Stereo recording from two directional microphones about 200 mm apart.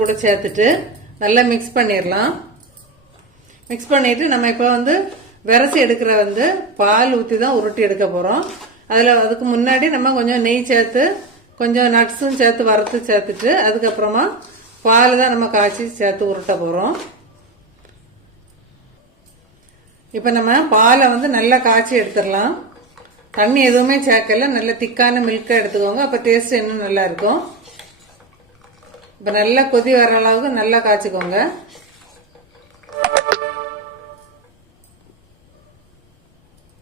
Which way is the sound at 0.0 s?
40° right (ahead or behind).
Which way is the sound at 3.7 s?
40° right (ahead or behind).